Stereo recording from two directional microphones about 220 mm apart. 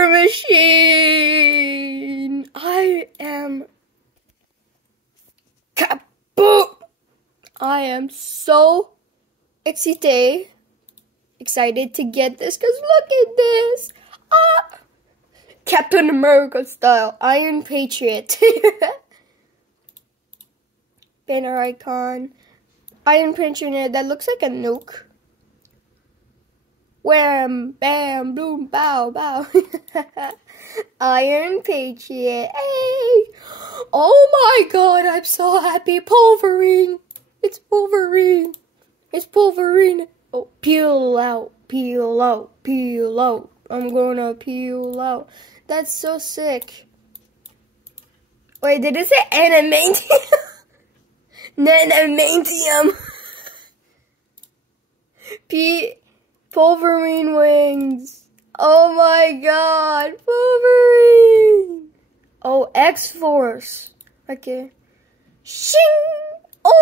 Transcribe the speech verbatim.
machine. I am kaput. I am so excited, excited to get this because look at this. Ah, Captain America style, Iron Patriot. Banner icon, Iron Patriot that looks like a nuke. Wham, bam, boom, bow, bow. Iron Patriot. Hey! Oh my god, I'm so happy. Wolverine. It's Wolverine. It's Wolverine. Oh, peel out, peel out, peel out. I'm gonna peel out. That's so sick. Wait, did it say Adamantium? Adamantium. P. Wolverine wings. Oh my god, Wolverine. Oh, X-Force. Okay. Shing.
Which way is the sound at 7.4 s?
20° right (ahead or behind).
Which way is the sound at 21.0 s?
20° right (ahead or behind).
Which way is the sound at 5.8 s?
20° right (ahead or behind).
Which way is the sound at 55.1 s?
15° right (ahead or behind).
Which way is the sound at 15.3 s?
15° right (ahead or behind).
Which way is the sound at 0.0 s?
20° right (ahead or behind).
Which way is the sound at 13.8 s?
25° right (ahead or behind).